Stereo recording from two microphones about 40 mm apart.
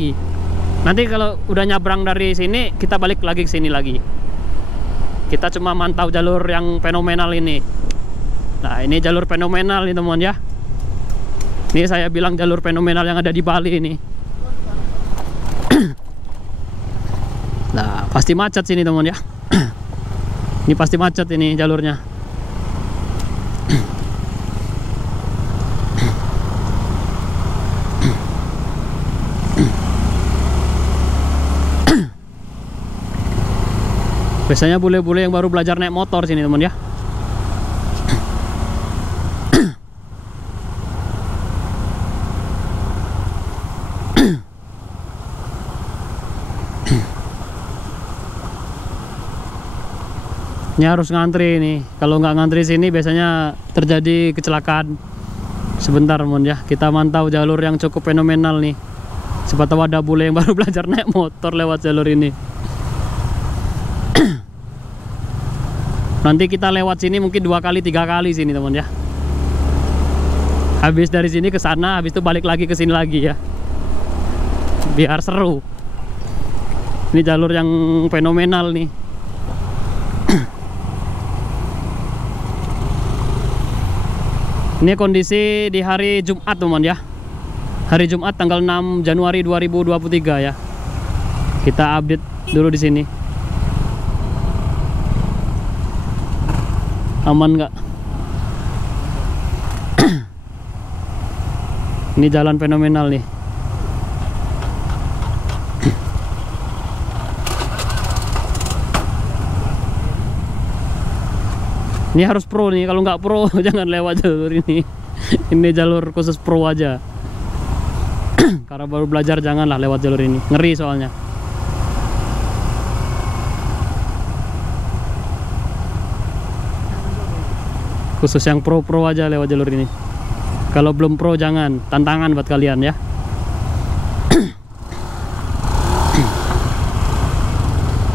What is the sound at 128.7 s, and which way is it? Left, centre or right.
Speech, centre.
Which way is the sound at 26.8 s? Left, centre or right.
Right.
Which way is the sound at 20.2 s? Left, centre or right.
Centre.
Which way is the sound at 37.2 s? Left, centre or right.
Right.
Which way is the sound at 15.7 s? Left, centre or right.
Centre.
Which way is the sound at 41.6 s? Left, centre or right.
Right.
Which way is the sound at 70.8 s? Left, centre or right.
Centre.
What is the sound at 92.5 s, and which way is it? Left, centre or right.
Speech, right.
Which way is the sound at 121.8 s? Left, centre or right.
Right.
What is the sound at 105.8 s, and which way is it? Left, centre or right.
Vehicle, centre.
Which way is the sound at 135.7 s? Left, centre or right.
Right.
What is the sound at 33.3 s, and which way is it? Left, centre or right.
Vehicle, right.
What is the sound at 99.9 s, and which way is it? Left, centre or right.
Throat clearing, right.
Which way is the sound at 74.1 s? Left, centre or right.
Centre.